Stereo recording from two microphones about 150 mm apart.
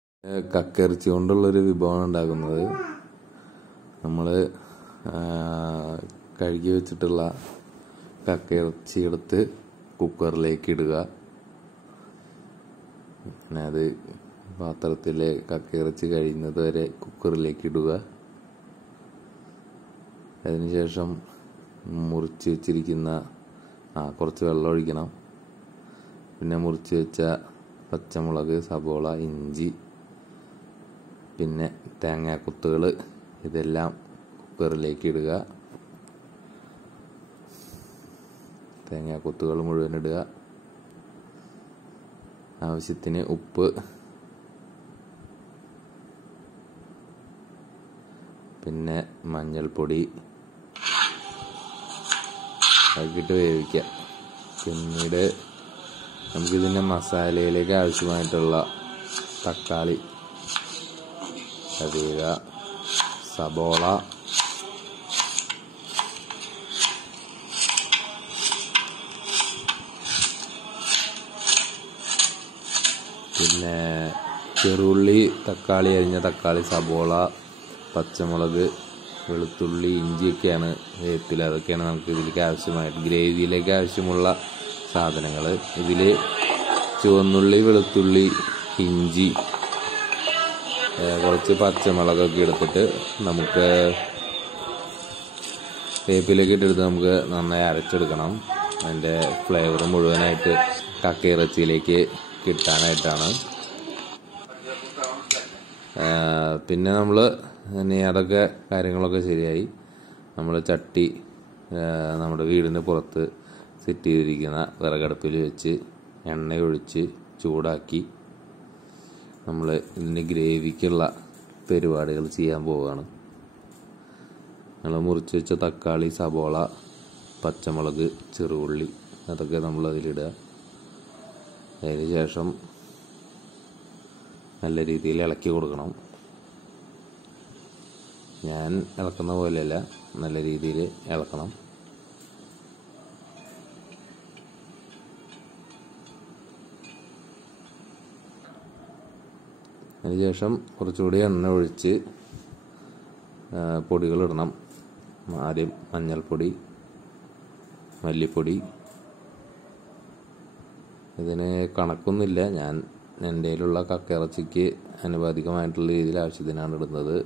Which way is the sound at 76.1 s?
25° right (ahead or behind).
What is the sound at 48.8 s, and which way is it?
Speech, 25° right (ahead or behind).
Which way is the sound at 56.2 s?
40° right (ahead or behind).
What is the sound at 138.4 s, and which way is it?
Speech, 40° right (ahead or behind).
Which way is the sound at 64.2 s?
40° right (ahead or behind).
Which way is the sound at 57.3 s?
35° right (ahead or behind).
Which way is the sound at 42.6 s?
25° right (ahead or behind).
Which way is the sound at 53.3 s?
25° right (ahead or behind).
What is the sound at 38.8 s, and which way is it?
Speech, 25° right (ahead or behind).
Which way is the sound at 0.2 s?
25° right (ahead or behind).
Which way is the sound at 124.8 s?
30° right (ahead or behind).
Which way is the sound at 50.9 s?
40° right (ahead or behind).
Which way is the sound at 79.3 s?
35° right (ahead or behind).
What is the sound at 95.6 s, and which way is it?
A man's voice, 40° right (ahead or behind).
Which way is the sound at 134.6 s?
40° right (ahead or behind).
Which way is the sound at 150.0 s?
30° right (ahead or behind).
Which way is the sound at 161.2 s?
30° right (ahead or behind).